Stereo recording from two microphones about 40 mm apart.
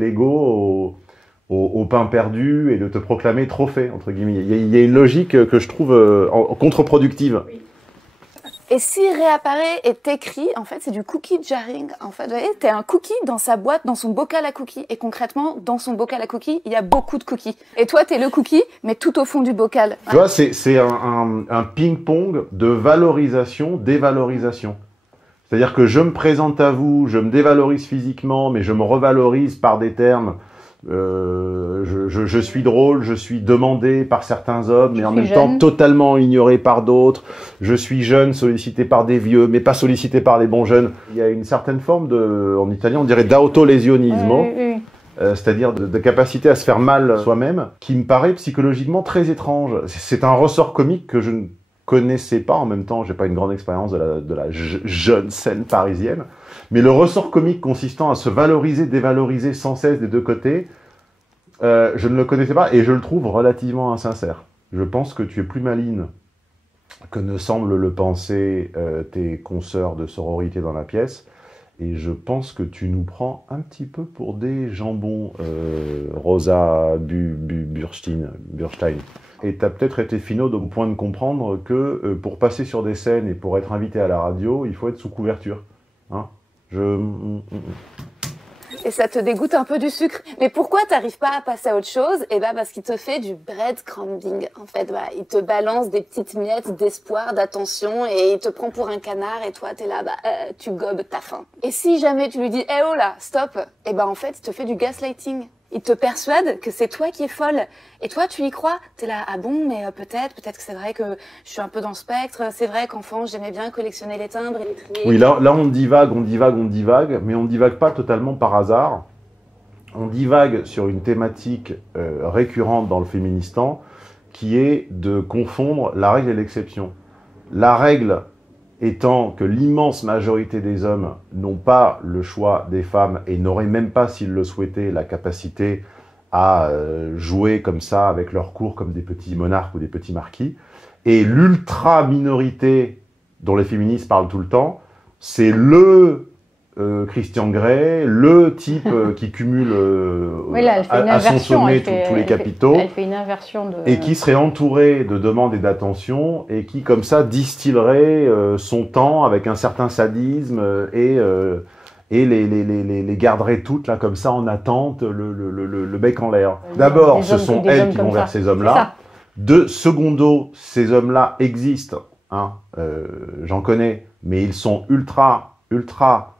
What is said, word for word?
l'ego au, au, au pain perdu et de te proclamer trophée, entre guillemets. Il y a, il y a une logique que je trouve euh, contre-productive. Oui. Et si réapparaît et t'écrit, en fait, c'est du cookie jarring. En fait, vous voyez, t'es un cookie dans sa boîte, dans son bocal à cookies. Et concrètement, dans son bocal à cookies, il y a beaucoup de cookies. Et toi, t'es le cookie, mais tout au fond du bocal. Tu vois, c'est un, un, un ping-pong de valorisation, dévalorisation. C'est-à-dire que je me présente à vous, je me dévalorise physiquement, mais je me revalorise par des termes. Euh, je, je, je suis drôle, je suis demandé par certains hommes, mais en même temps totalement ignoré par d'autres. Je suis jeune, sollicité par des vieux, mais pas sollicité par les bons jeunes. Il y a une certaine forme de, en italien on dirait d'autolésionismo, oui, oui. euh, c'est-à-dire de, de capacité à se faire mal soi-même, qui me paraît psychologiquement très étrange. C'est un ressort comique que je ne connaissais pas, en même temps j'ai pas une grande expérience de la, de la jeune scène parisienne, mais le ressort comique consistant à se valoriser, dévaloriser sans cesse des deux côtés, euh, je ne le connaissais pas et je le trouve relativement insincère. Je pense que tu es plus maligne que ne semblent le penser euh, tes consoeurs de sororité dans la pièce, et je pense que tu nous prends un petit peu pour des jambons euh, Rosa Bu, Bu, Burstein, Burstein. Et tu as peut-être été finaude au point de comprendre que euh, pour passer sur des scènes et pour être invité à la radio, il faut être sous couverture. Hein Je... Et ça te dégoûte un peu du sucre. Mais pourquoi tu n'arrives pas à passer à autre chose? Eh ben parce qu'il te fait du breadcrumbing. En fait, bah, il te balance des petites miettes d'espoir, d'attention, et il te prend pour un canard, et toi, tu es là, bah, euh, tu gobes ta faim. Et si jamais tu lui dis, eh oh là, stop, eh ben en fait, il te fait du gaslighting. Il te persuade que c'est toi qui es folle. Et toi, tu y crois. T'es là, ah bon, mais euh, peut-être, peut-être que c'est vrai que je suis un peu dans le spectre. C'est vrai qu'enfant, j'aimais bien collectionner les timbres et les trier. Oui, là, là, on divague, on divague, on divague, mais on divague pas totalement par hasard. On divague sur une thématique euh, récurrente dans le féministan, qui est de confondre la règle et l'exception. La règle étant que l'immense majorité des hommes n'ont pas le choix des femmes et n'auraient même pas, s'ils le souhaitaient, la capacité à euh, jouer comme ça avec leur cour comme des petits monarques ou des petits marquis. Et l'ultra-minorité dont les féministes parlent tout le temps, c'est le euh, Christian Grey, le type euh, qui cumule euh, oui, là, à, à son sommet fait, tous les capitaux, fait, elle fait une inversion de... et qui serait entouré de demandes et d'attention, et qui comme ça distillerait euh, son temps avec un certain sadisme euh, et, euh, et les, les, les, les garderait toutes là comme ça en attente, le, le, le, le bec en l'air. D'abord, ce sont elles qui vont vers ces hommes-là. De secondo, ces hommes-là existent, hein, euh, j'en connais, mais ils sont ultra, ultra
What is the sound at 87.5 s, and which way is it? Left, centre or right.
Speech, centre.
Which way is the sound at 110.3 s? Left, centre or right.
Centre.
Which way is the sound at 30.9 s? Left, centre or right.
Right.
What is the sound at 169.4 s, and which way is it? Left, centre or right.
Speech, centre.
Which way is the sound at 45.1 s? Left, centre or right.
Centre.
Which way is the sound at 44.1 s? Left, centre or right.
Centre.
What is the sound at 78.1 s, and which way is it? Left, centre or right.
Speech, centre.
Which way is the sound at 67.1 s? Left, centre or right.
Centre.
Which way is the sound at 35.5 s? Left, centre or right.
Centre.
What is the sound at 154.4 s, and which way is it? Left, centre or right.
Speech, centre.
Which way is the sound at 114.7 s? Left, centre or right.
Centre.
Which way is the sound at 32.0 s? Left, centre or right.
Centre.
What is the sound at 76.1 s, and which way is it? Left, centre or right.
Speech, centre.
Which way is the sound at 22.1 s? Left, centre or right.
Centre.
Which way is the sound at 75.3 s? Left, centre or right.
Centre.